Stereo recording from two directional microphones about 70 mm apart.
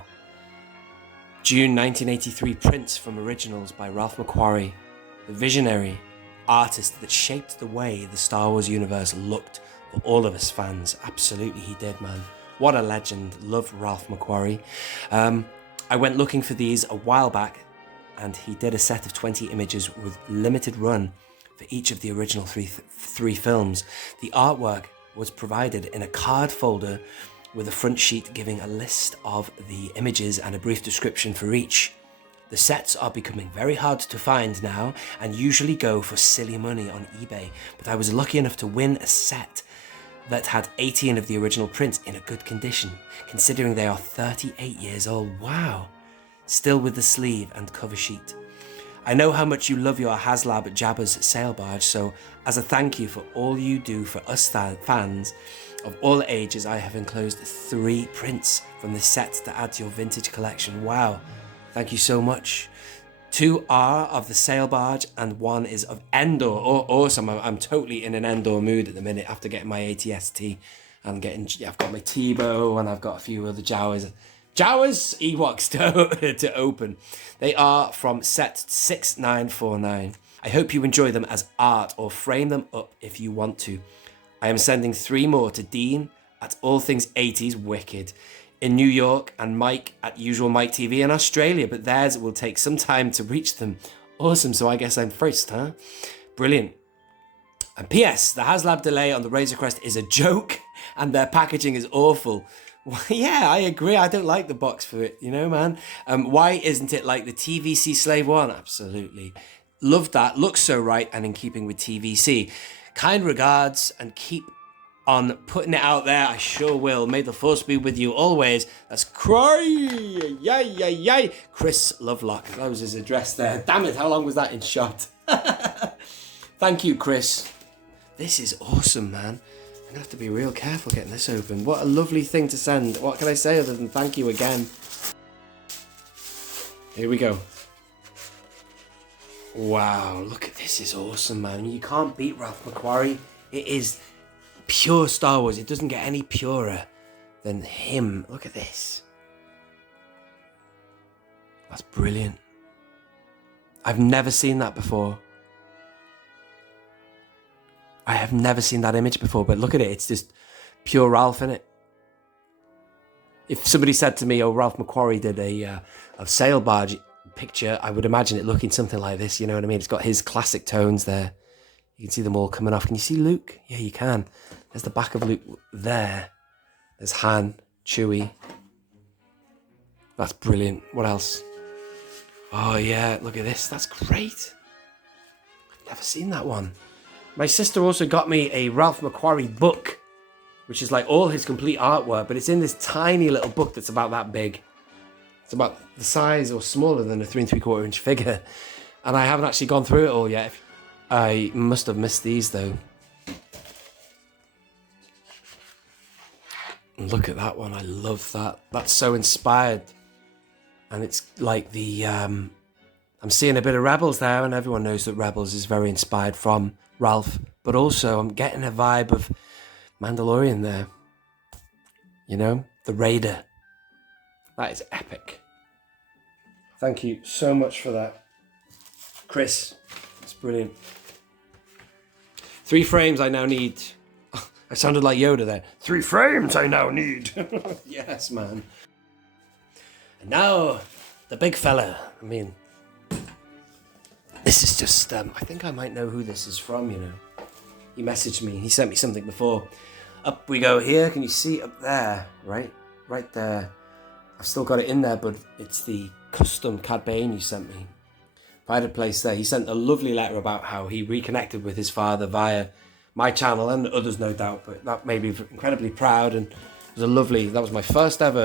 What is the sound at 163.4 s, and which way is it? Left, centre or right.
Speech, right.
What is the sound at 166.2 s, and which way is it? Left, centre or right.
Speech, right.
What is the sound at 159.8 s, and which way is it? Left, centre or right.
Speech, right.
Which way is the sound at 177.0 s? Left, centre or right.
Right.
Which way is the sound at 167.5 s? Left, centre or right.
Right.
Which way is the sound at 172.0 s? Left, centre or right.
Right.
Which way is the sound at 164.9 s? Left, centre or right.
Right.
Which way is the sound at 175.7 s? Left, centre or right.
Right.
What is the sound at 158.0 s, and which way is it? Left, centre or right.
Speech, right.